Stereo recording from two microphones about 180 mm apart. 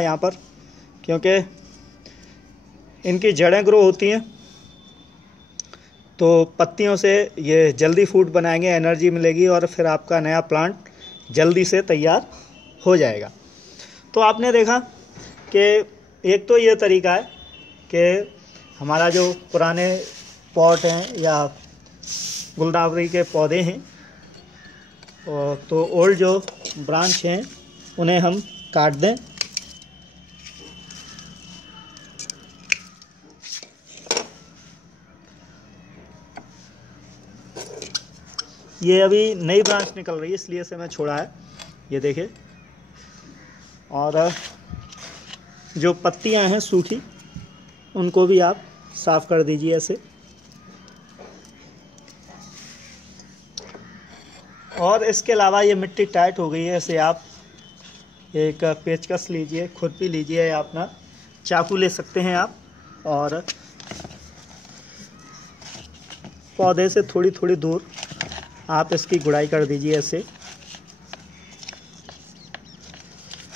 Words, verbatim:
यहाँ पर, क्योंकि इनकी जड़ें ग्रो होती हैं तो पत्तियों से ये जल्दी फूड बनाएंगे, एनर्जी मिलेगी और फिर आपका नया प्लांट जल्दी से तैयार हो जाएगा। तो आपने देखा कि एक तो ये तरीका है कि हमारा जो पुराने पॉट हैं या गुलदावरी के पौधे हैं और तो ओल्ड जो ब्रांच हैं उन्हें हम काट दें। ये अभी नई ब्रांच निकल रही है इसलिए से मैं छोड़ा है, ये देखिए। और जो पत्तियां हैं सूखी उनको भी आप साफ़ कर दीजिए ऐसे। और इसके अलावा ये मिट्टी टाइट हो गई है, ऐसे आप एक पेचकस लीजिए, खुरपी लीजिए या अपना चाकू ले सकते हैं आप, और पौधे से थोड़ी थोड़ी दूर आप इसकी गुड़ाई कर दीजिए ऐसे।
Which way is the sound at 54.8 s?
5° left (ahead or behind).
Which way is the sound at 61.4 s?
5° left (ahead or behind).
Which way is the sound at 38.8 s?
15° right (ahead or behind).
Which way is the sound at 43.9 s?
20° left (ahead or behind).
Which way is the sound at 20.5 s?
25° right (ahead or behind).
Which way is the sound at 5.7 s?
Centre (ahead or behind).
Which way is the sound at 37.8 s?
15° right (ahead or behind).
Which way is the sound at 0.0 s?
Centre (ahead or behind).